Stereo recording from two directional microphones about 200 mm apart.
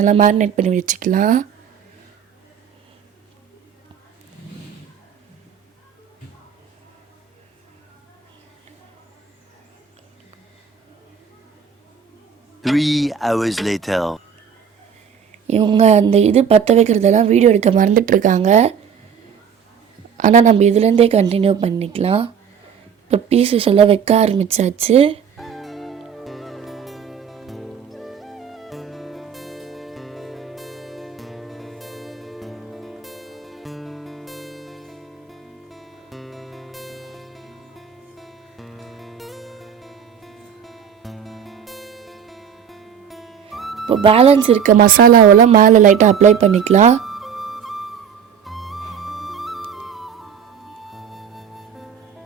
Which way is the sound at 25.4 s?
Centre (ahead or behind).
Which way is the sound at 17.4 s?
35° right (ahead or behind).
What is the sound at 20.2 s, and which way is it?
A woman's voice, 40° right (ahead or behind).